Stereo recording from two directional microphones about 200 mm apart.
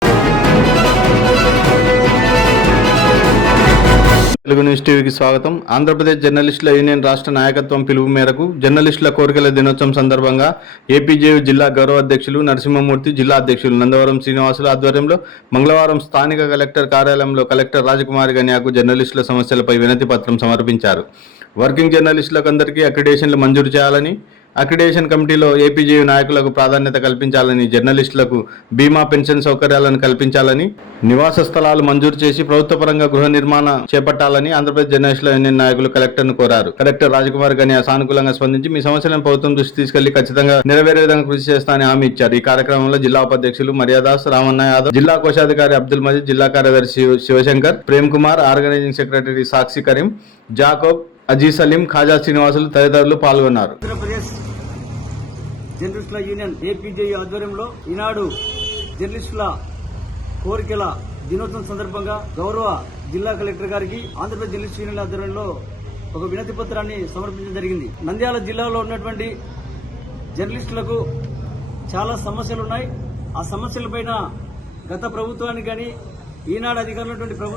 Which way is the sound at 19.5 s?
50° left (ahead or behind).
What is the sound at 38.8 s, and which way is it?
Speech, 45° left (ahead or behind).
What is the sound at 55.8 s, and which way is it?
A man's voice, 10° right (ahead or behind).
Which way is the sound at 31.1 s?
45° left (ahead or behind).